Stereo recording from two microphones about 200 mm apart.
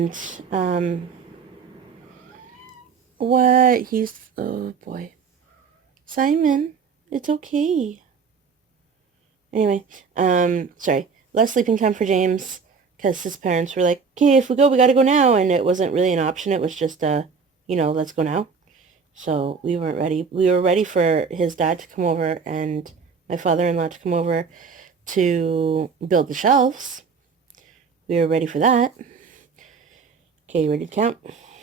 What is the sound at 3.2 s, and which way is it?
Speech, 45° right (ahead or behind).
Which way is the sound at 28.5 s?
40° right (ahead or behind).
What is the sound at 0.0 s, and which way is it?
Speech, 40° right (ahead or behind).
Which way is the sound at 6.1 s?
40° right (ahead or behind).